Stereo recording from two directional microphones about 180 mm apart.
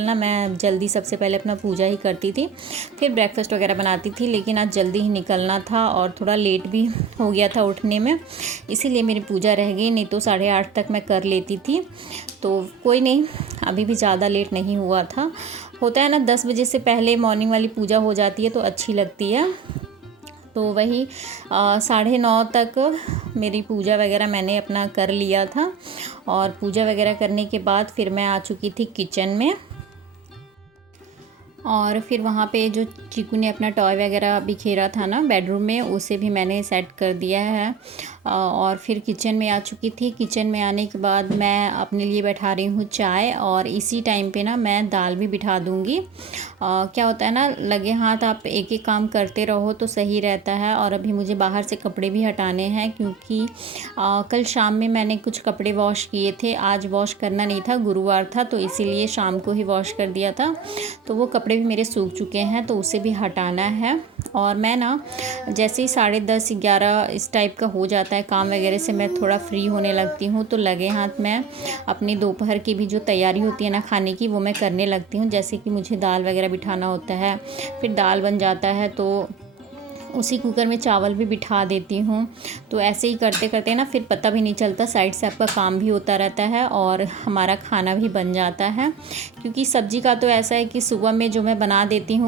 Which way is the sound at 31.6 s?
40° right (ahead or behind).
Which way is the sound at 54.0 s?
40° right (ahead or behind).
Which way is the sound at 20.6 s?
35° right (ahead or behind).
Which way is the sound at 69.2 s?
40° right (ahead or behind).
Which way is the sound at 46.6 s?
40° right (ahead or behind).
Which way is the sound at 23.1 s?
35° right (ahead or behind).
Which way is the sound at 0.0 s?
35° right (ahead or behind).